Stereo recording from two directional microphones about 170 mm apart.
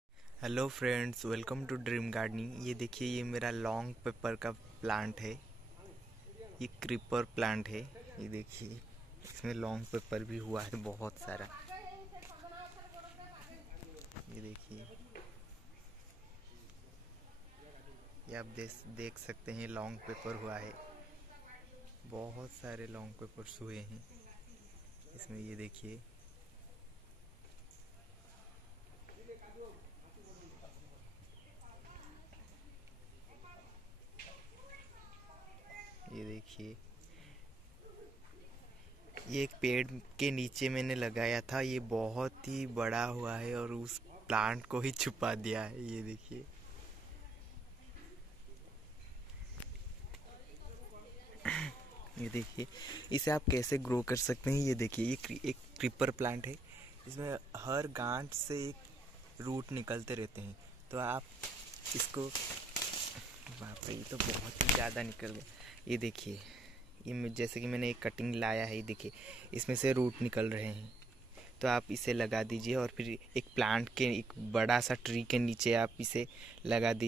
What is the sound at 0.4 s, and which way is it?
Speech, centre (ahead or behind).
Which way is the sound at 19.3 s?
10° right (ahead or behind).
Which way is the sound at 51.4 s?
5° left (ahead or behind).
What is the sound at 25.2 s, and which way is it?
Speech, 5° right (ahead or behind).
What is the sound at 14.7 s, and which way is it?
Speech, 10° right (ahead or behind).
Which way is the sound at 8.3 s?
15° right (ahead or behind).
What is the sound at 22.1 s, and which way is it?
Speech, 10° right (ahead or behind).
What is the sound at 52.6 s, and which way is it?
Speech, 25° left (ahead or behind).